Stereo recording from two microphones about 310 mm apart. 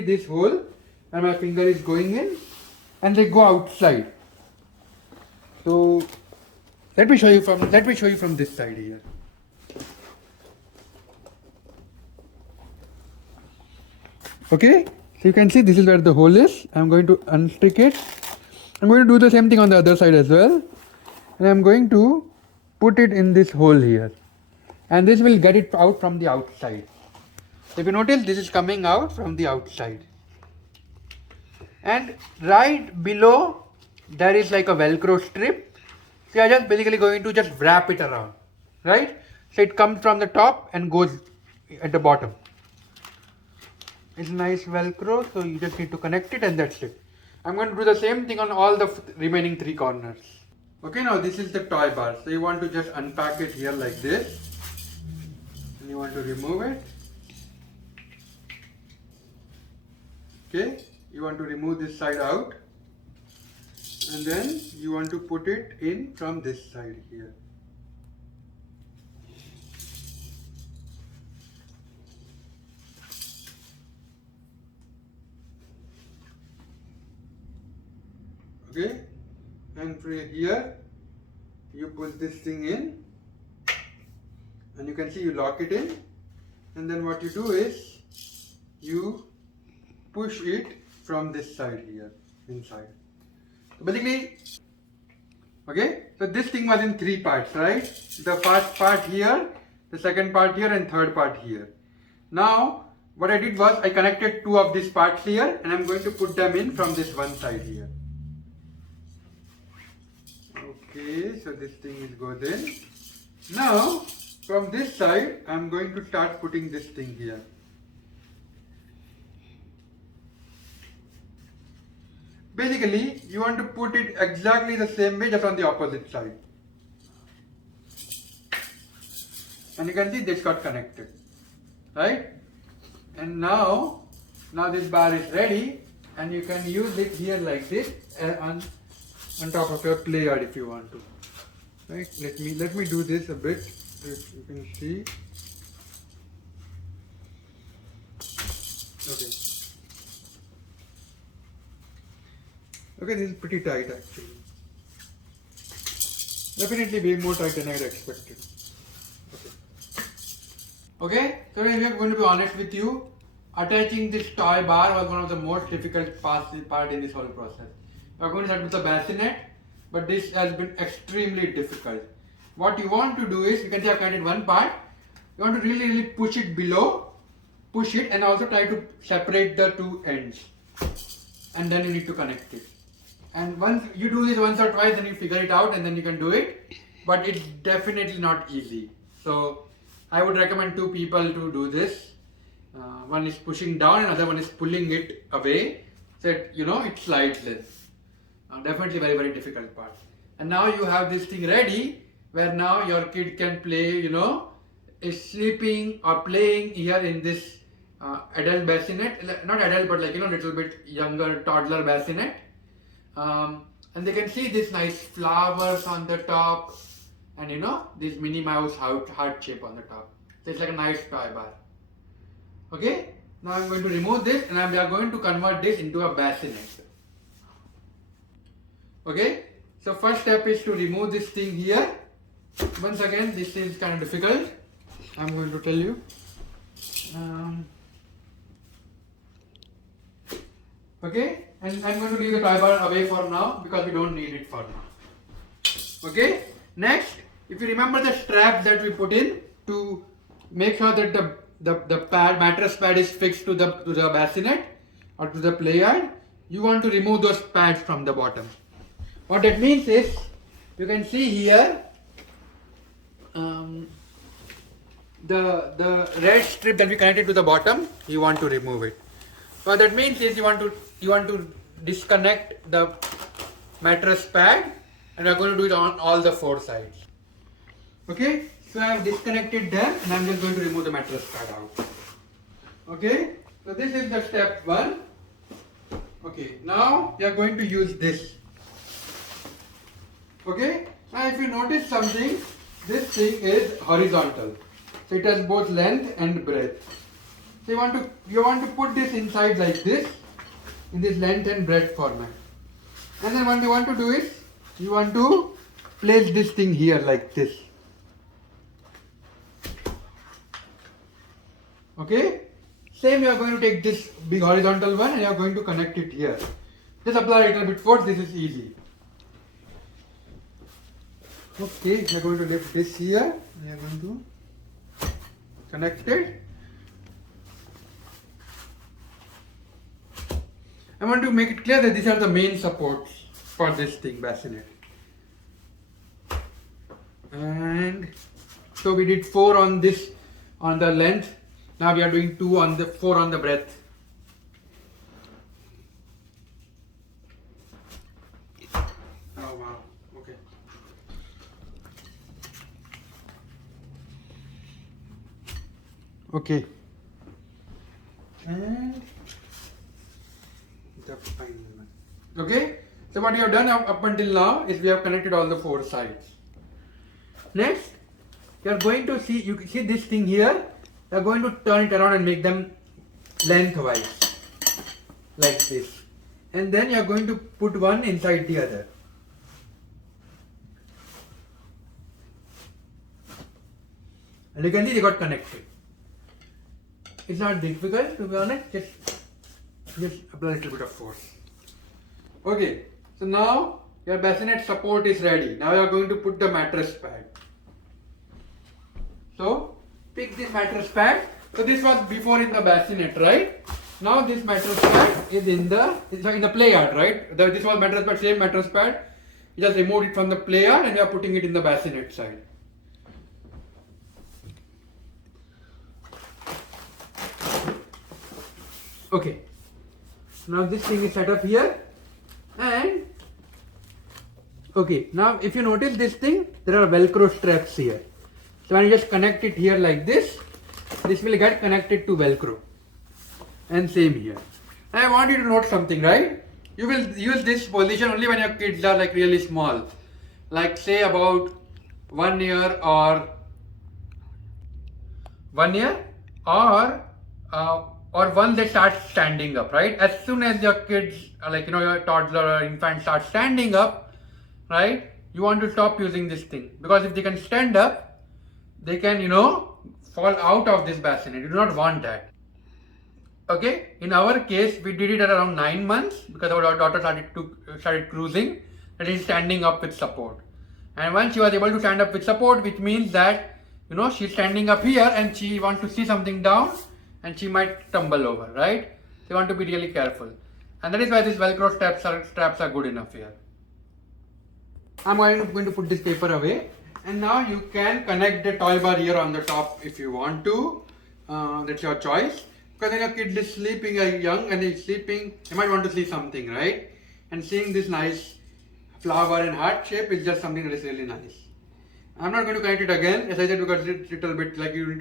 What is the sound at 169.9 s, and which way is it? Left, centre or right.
A man's voice, centre.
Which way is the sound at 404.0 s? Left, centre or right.
Centre.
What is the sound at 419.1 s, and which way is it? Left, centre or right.
Speech, centre.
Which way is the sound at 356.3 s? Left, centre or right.
Centre.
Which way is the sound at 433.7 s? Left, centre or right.
Centre.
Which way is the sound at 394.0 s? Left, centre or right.
Centre.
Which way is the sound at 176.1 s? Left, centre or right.
Centre.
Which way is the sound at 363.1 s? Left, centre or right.
Centre.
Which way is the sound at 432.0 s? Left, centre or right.
Centre.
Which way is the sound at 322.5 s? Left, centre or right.
Centre.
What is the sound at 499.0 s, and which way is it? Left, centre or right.
A man's voice, centre.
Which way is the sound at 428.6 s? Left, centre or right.
Centre.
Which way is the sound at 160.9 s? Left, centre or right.
Centre.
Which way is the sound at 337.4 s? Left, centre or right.
Centre.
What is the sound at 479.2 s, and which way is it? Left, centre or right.
A man's voice, centre.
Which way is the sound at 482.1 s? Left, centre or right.
Centre.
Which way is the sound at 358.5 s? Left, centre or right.
Right.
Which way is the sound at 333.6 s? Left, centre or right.
Centre.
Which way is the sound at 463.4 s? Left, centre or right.
Centre.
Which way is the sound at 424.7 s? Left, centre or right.
Centre.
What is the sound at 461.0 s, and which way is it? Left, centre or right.
A man's voice, centre.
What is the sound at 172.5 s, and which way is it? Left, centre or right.
A man's voice, centre.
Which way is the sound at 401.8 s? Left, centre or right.
Right.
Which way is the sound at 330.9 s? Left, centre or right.
Centre.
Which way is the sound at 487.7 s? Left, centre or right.
Centre.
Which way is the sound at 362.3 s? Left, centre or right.
Centre.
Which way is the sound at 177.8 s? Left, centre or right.
Centre.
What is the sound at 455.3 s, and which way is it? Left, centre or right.
A man's voice, centre.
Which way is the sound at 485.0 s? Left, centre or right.
Centre.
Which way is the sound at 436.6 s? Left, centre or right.
Centre.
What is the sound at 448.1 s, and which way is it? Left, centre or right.
A man's voice, centre.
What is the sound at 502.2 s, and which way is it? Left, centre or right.
A man's voice, centre.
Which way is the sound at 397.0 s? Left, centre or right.
Centre.